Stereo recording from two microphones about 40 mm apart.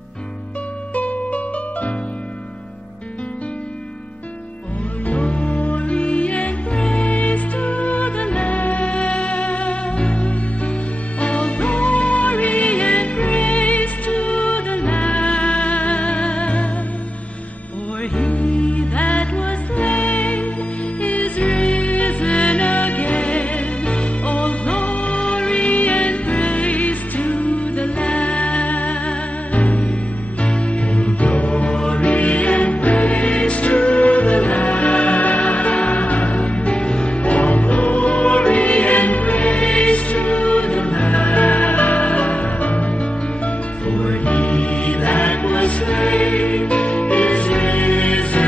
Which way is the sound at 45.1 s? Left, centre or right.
Left.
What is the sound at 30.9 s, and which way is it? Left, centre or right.
Music, left.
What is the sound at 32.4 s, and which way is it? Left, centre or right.
Music, left.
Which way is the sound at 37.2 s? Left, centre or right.
Left.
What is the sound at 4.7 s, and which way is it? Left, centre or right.
Music, left.